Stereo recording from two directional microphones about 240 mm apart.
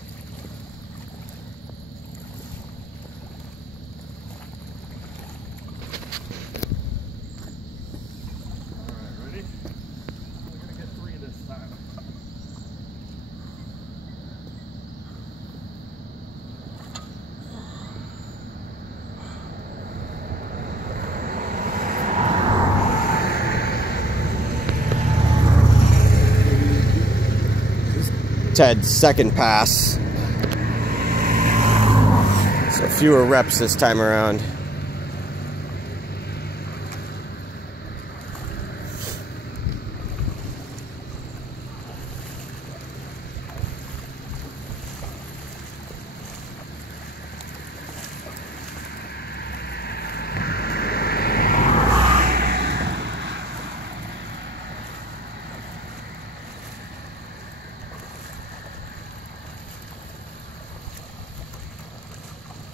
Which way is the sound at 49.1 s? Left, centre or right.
Left.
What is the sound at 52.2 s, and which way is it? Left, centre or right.
Vehicle, right.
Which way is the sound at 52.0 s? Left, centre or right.
Right.